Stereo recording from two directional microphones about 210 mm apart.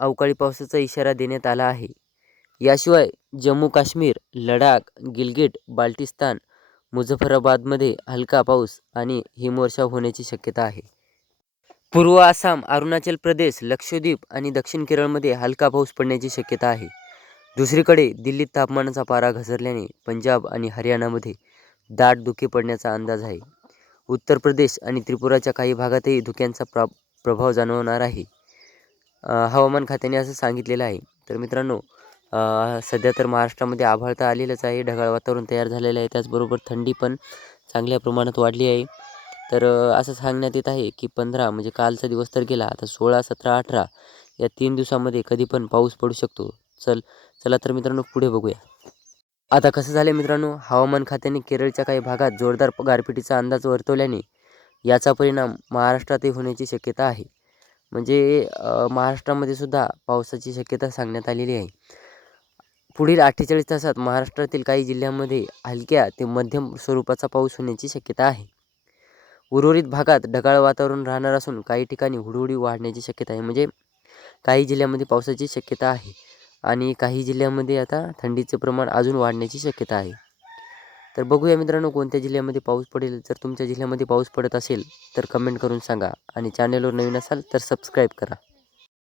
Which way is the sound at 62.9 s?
10° left (ahead or behind).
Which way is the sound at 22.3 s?
15° left (ahead or behind).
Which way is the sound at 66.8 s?
15° left (ahead or behind).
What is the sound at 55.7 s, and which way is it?
Speech, 15° left (ahead or behind).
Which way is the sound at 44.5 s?
25° left (ahead or behind).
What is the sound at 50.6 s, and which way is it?
Speech, 15° left (ahead or behind).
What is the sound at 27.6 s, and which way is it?
Speech, centre (ahead or behind).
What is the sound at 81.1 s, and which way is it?
Speech, 20° left (ahead or behind).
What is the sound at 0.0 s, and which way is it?
Speech, 10° left (ahead or behind).